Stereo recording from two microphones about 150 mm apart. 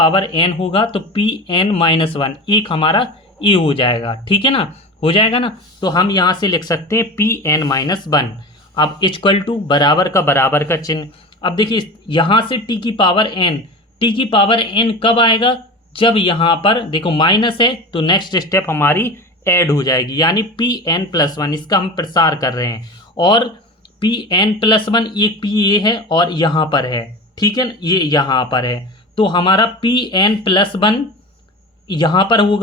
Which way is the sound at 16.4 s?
35° left (ahead or behind).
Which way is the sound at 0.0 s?
35° left (ahead or behind).